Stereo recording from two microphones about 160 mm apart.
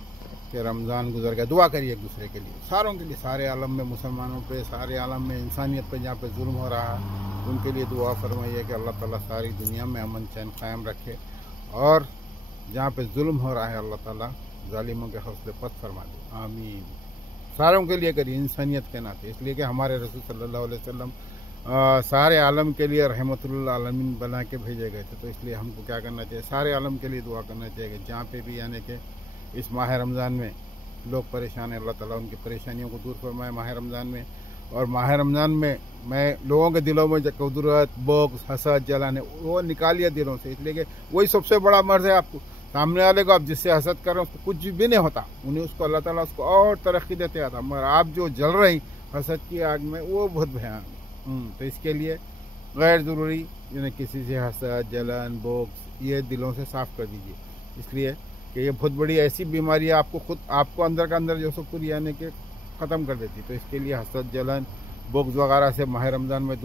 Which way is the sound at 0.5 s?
25° right (ahead or behind).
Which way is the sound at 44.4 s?
15° right (ahead or behind).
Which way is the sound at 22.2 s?
15° right (ahead or behind).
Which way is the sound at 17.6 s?
15° right (ahead or behind).